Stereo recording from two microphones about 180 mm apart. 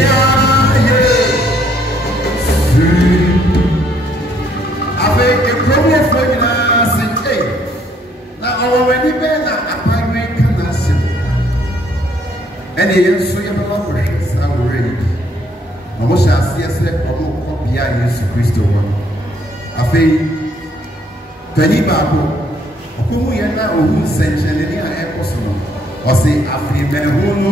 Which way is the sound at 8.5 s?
65° left (ahead or behind).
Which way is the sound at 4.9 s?
65° left (ahead or behind).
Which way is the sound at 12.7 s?
65° left (ahead or behind).